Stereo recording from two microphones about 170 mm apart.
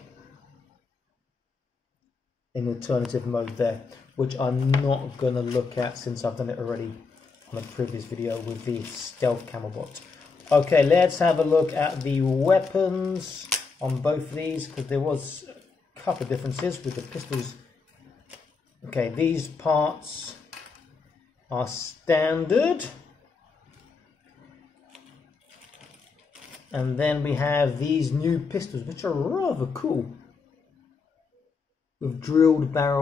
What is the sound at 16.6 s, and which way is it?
Speech, centre (ahead or behind).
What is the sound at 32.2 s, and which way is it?
Speech, 20° left (ahead or behind).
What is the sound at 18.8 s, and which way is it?
Speech, 10° left (ahead or behind).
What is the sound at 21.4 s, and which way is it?
Speech, 15° left (ahead or behind).